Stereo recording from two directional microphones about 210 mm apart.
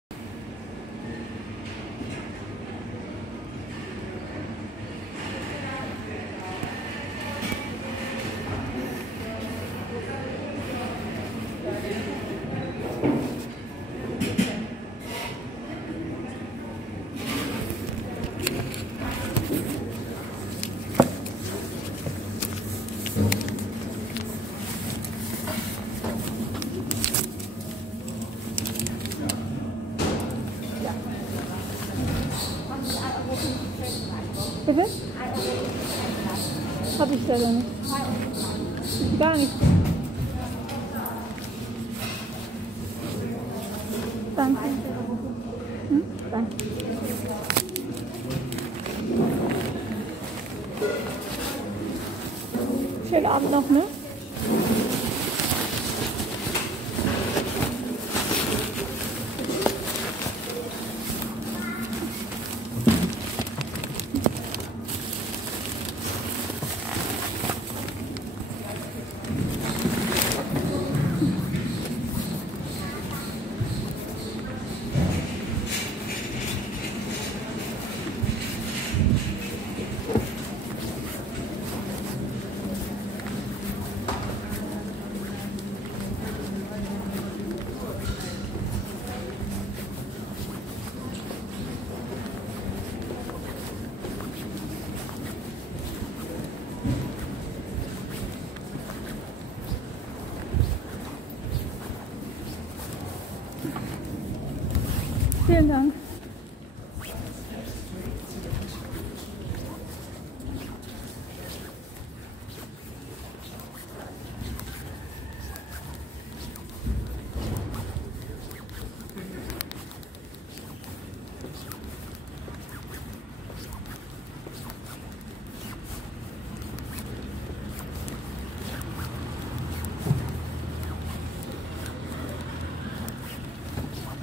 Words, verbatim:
Bitte? Hab ich selber nicht. Gar nicht. Danke. Hm? Danke. Schönen Abend noch, ne? Vielen Dank.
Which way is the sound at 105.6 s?
25° left (ahead or behind).